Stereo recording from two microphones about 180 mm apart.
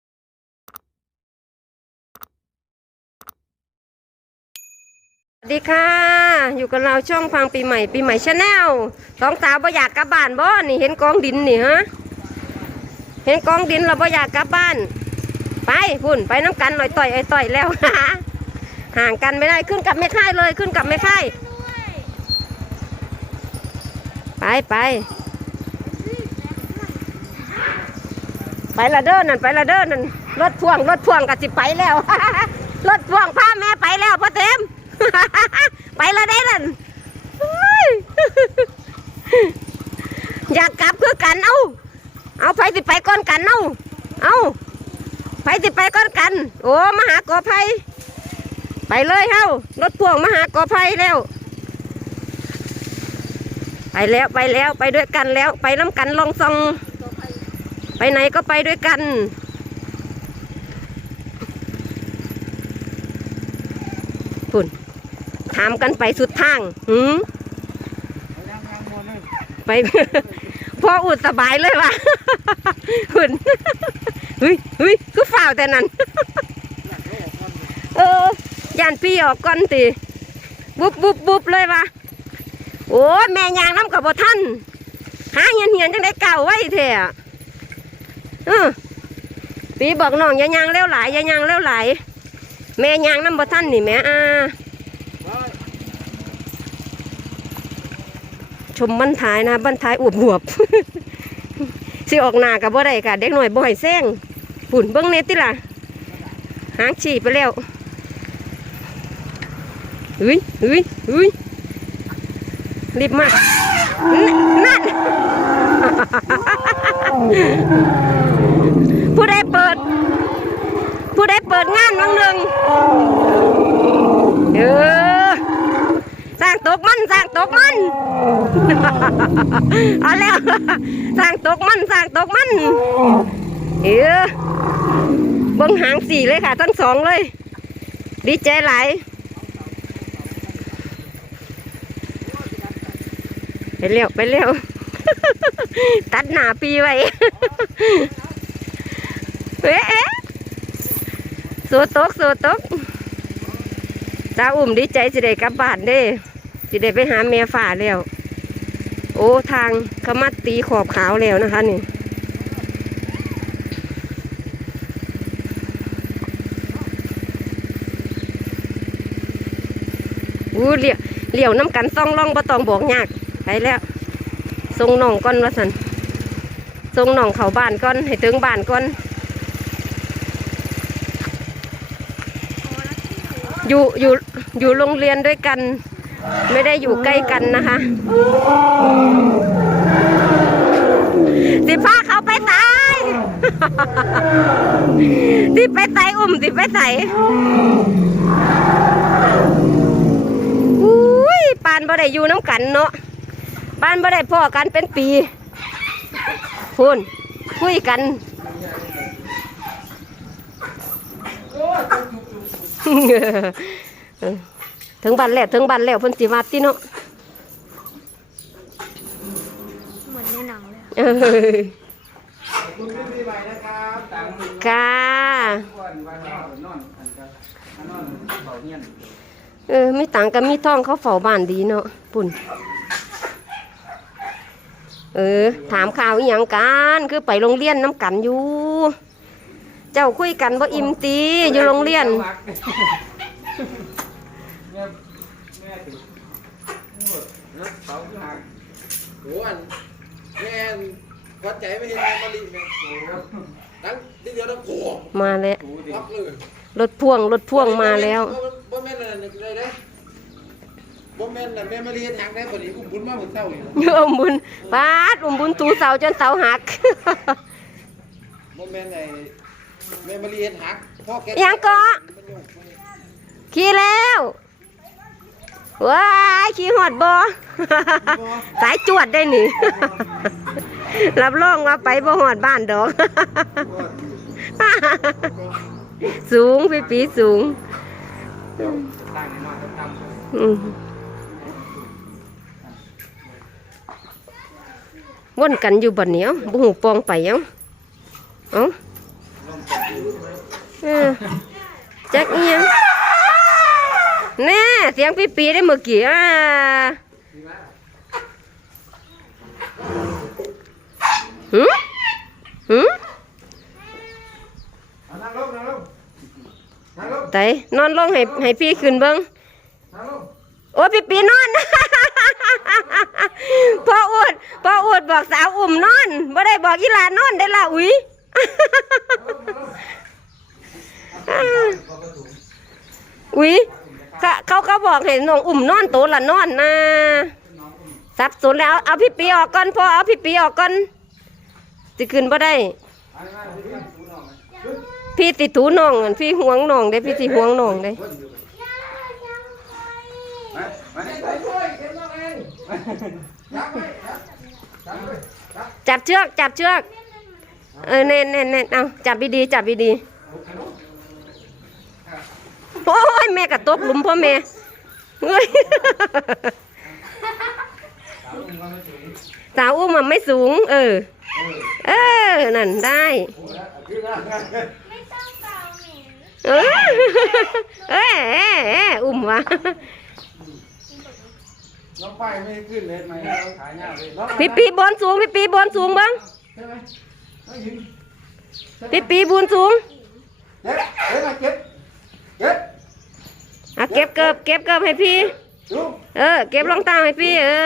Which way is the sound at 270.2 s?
50° right (ahead or behind).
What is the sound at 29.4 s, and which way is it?
Speech, centre (ahead or behind).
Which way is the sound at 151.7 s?
Centre (ahead or behind).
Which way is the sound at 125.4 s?
25° right (ahead or behind).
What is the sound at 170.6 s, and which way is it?
Speech, centre (ahead or behind).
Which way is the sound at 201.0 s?
5° right (ahead or behind).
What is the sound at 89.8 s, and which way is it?
Speech, 15° right (ahead or behind).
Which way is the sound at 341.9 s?
Centre (ahead or behind).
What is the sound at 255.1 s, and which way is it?
A woman's voice, centre (ahead or behind).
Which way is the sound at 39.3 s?
5° right (ahead or behind).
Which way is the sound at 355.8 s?
5° right (ahead or behind).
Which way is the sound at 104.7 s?
Centre (ahead or behind).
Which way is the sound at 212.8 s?
Centre (ahead or behind).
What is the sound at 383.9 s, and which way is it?
Speech, 5° right (ahead or behind).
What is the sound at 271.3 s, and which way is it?
Speech, centre (ahead or behind).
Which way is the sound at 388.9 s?
5° right (ahead or behind).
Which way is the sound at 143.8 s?
Centre (ahead or behind).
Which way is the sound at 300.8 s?
5° right (ahead or behind).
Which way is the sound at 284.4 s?
5° right (ahead or behind).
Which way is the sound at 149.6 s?
5° right (ahead or behind).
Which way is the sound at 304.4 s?
5° right (ahead or behind).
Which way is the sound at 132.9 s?
20° right (ahead or behind).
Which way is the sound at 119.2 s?
5° right (ahead or behind).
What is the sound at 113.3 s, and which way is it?
Livestock, 20° right (ahead or behind).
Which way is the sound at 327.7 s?
5° right (ahead or behind).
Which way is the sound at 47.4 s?
10° left (ahead or behind).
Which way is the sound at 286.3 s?
10° right (ahead or behind).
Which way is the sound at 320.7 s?
5° right (ahead or behind).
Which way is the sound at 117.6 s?
20° right (ahead or behind).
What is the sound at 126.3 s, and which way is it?
Speech, centre (ahead or behind).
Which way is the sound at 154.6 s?
5° right (ahead or behind).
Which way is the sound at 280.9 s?
10° right (ahead or behind).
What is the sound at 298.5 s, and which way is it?
Speech, centre (ahead or behind).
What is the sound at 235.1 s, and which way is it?
A woman's voice, 5° right (ahead or behind).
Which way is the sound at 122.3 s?
15° right (ahead or behind).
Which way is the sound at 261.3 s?
55° right (ahead or behind).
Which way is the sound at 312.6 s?
5° right (ahead or behind).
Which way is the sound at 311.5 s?
5° right (ahead or behind).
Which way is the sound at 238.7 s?
Centre (ahead or behind).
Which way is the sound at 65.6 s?
Centre (ahead or behind).